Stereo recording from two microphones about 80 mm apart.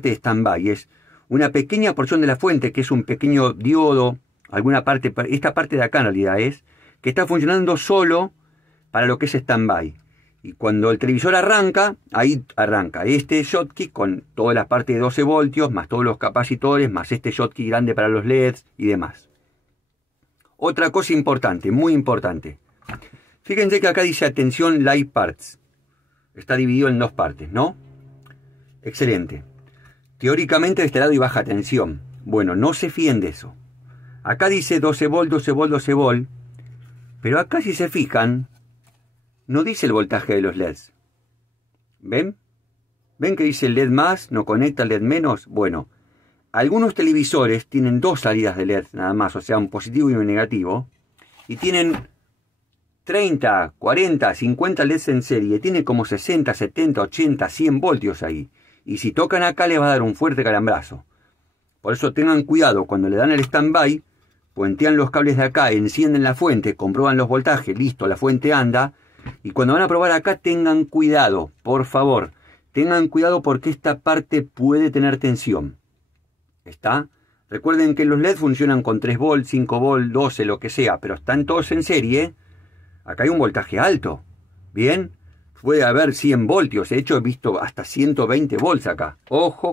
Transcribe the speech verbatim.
de stand-by, es una pequeña porción de la fuente, que es un pequeño diodo, alguna parte, esta parte de acá en realidad es, que está funcionando solo para lo que es stand-by. Y cuando el televisor arranca, ahí arranca este Schottky con toda la parte de doce voltios, más todos los capacitores, más este Schottky grande para los L E Ds y demás. Otra cosa importante, muy importante. Fíjense que acá dice atención live parts. Está dividido en dos partes, ¿no? Excelente. Teóricamente de este lado hay baja tensión. Bueno, no se fíen de eso. Acá dice doce volt, doce volt, doce volt. Pero acá si se fijan, no dice el voltaje de los L E Ds. ¿Ven? ¿Ven que dice el L E D más, no conecta el L E D menos? Bueno, algunos televisores tienen dos salidas de L E D nada más, o sea, un positivo y un negativo. Y tienen treinta, cuarenta, cincuenta L E Ds en serie. Tiene como sesenta, setenta, ochenta, cien voltios ahí. Y si tocan acá les va a dar un fuerte calambrazo. Por eso tengan cuidado cuando le dan el stand-by. Puentean los cables de acá, encienden la fuente, comprueban los voltajes, listo, la fuente anda. Y cuando van a probar acá, tengan cuidado, por favor. Tengan cuidado porque esta parte puede tener tensión. ¿Está? Recuerden que los L E D funcionan con tres volts, cinco volts, doce, lo que sea, pero están todos en serie. Acá hay un voltaje alto. ¿Bien? Puede haber cien voltios. De hecho, he visto hasta ciento veinte volts acá. Ojo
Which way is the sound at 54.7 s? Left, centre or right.
Left.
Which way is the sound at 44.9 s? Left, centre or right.
Left.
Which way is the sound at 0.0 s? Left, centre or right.
Left.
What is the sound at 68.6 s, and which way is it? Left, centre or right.
A man's voice, left.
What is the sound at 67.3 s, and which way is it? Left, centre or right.
Speech, left.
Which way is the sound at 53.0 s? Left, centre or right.
Left.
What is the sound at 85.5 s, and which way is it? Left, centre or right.
Speech, left.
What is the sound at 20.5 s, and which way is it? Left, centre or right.
Speech, left.